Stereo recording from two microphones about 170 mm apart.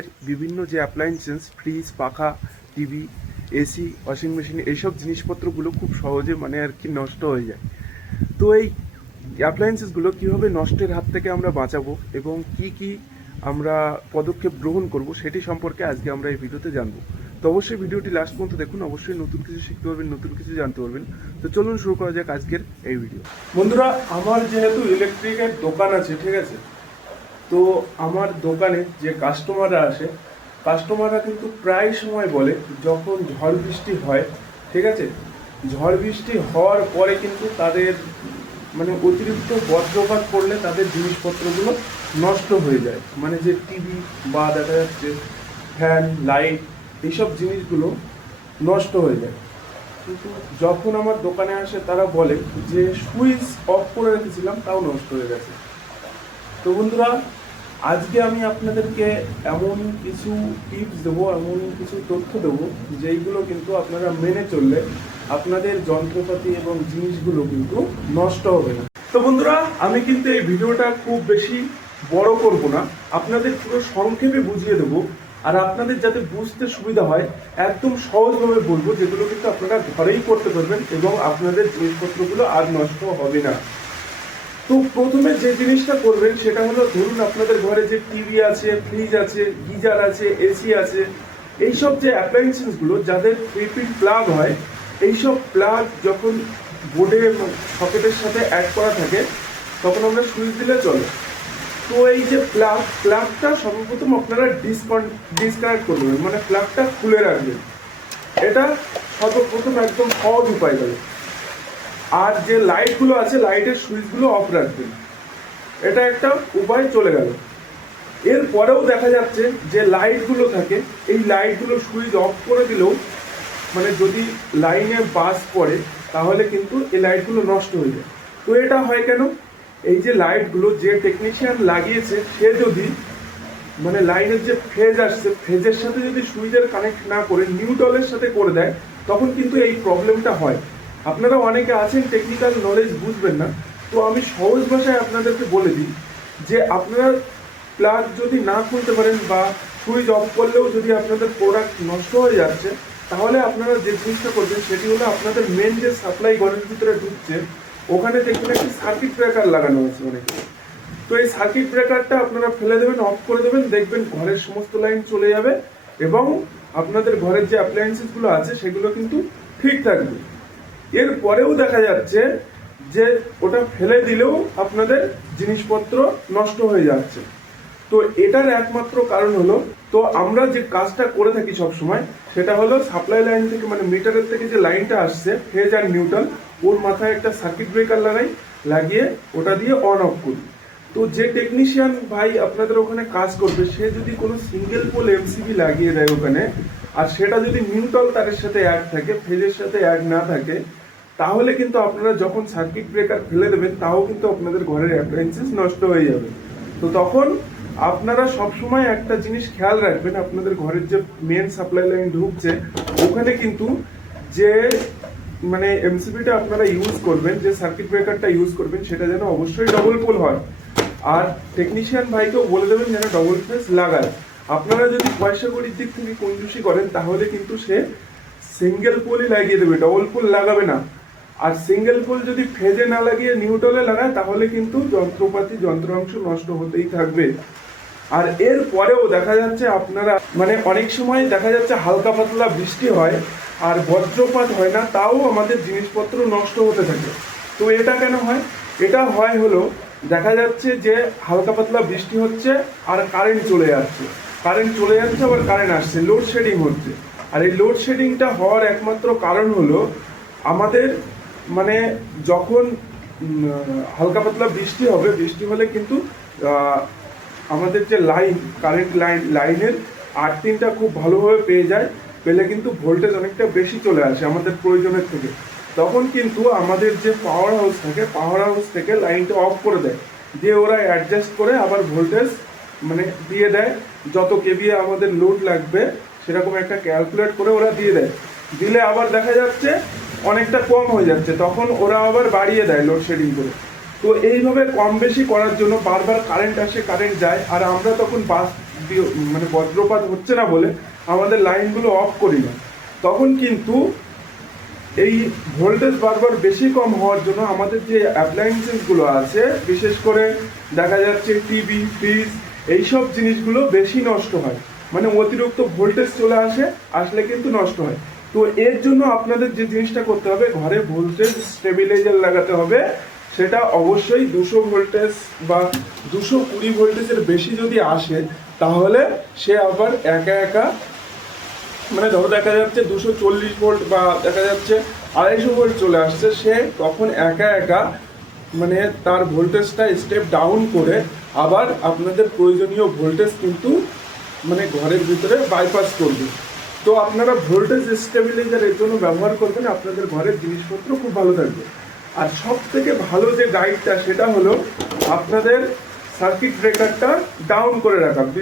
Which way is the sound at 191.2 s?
15° left (ahead or behind).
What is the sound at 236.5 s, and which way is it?
A man's voice, 15° left (ahead or behind).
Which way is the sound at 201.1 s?
15° left (ahead or behind).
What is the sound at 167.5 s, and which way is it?
Speech, 15° left (ahead or behind).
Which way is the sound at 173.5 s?
15° left (ahead or behind).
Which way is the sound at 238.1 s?
15° left (ahead or behind).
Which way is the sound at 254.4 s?
15° left (ahead or behind).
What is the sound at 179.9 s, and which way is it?
Speech, 15° left (ahead or behind).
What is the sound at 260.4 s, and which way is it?
Speech, 10° left (ahead or behind).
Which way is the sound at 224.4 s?
15° left (ahead or behind).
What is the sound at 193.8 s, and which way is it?
A man's voice, 15° left (ahead or behind).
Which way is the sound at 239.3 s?
15° left (ahead or behind).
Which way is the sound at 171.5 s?
20° left (ahead or behind).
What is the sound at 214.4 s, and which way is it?
A man's voice, 15° left (ahead or behind).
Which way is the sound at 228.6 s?
20° left (ahead or behind).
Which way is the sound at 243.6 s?
20° left (ahead or behind).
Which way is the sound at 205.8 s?
15° left (ahead or behind).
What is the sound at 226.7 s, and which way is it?
Speech, 20° left (ahead or behind).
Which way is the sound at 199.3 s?
15° left (ahead or behind).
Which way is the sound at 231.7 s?
20° left (ahead or behind).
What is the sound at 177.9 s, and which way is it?
Speech, 15° left (ahead or behind).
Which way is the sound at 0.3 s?
10° left (ahead or behind).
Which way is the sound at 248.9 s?
15° left (ahead or behind).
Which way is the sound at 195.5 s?
15° left (ahead or behind).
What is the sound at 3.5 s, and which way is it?
Speech, 10° left (ahead or behind).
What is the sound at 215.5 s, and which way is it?
A man's voice, 15° left (ahead or behind).